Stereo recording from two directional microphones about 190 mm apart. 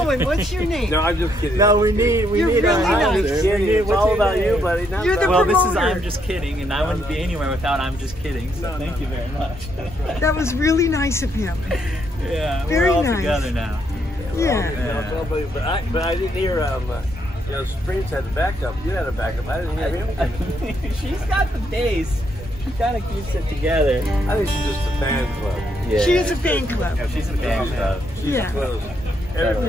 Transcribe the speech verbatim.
What's your name? No, I'm just kidding. No, we need, we You're need. Really I'm just kidding. It's What's all about name? you, buddy. Not You're the well, promoter. This is I'm just kidding, and I wouldn't be anywhere without I'm just kidding. So no, thank no, you very much. Right. That was really nice of him. Yeah, very we're all nice. together now. Yeah. yeah. But, but I, but I didn't hear. Um, uh, you know, Springs had a backup. You had a backup. I didn't hear him. She's got the bass. She kind of keeps it together. I think she's just a fan club. Yeah. She is a fan club. Yeah, she's a fan club. She's yeah. Close. Everybody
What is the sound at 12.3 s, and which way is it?
Speech, centre (ahead or behind).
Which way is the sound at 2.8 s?
Centre (ahead or behind).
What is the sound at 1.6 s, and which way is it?
Speech, 15° right (ahead or behind).